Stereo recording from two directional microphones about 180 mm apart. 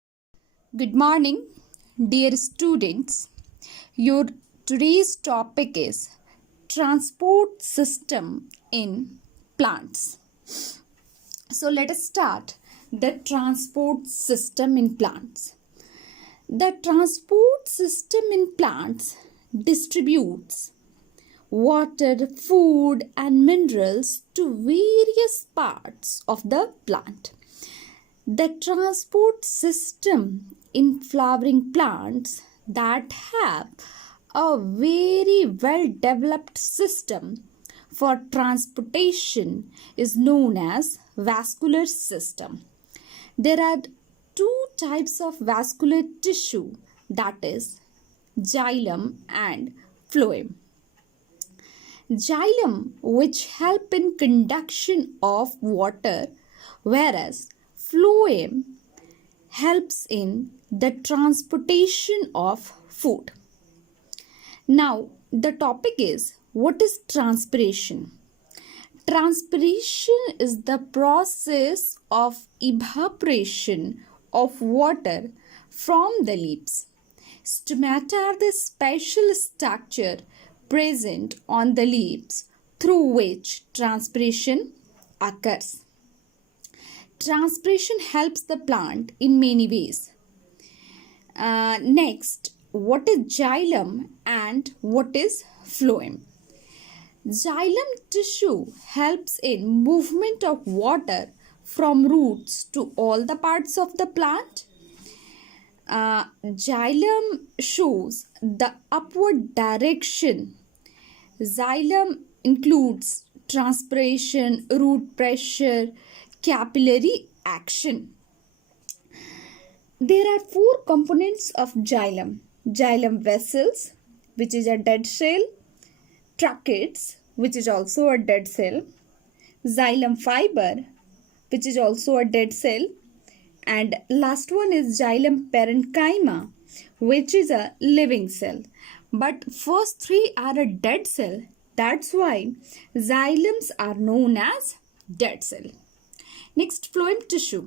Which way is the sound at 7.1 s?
30° right (ahead or behind).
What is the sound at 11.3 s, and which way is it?
A woman's voice, 25° right (ahead or behind).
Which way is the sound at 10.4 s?
20° right (ahead or behind).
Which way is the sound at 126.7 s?
50° right (ahead or behind).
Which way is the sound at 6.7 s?
30° right (ahead or behind).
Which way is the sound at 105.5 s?
35° right (ahead or behind).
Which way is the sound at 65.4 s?
30° right (ahead or behind).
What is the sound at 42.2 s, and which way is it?
A woman's voice, 30° right (ahead or behind).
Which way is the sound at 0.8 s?
25° right (ahead or behind).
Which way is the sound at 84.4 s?
30° right (ahead or behind).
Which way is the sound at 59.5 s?
30° right (ahead or behind).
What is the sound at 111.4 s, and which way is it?
A woman's voice, 35° right (ahead or behind).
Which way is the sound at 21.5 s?
30° right (ahead or behind).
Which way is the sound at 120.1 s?
45° right (ahead or behind).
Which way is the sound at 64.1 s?
30° right (ahead or behind).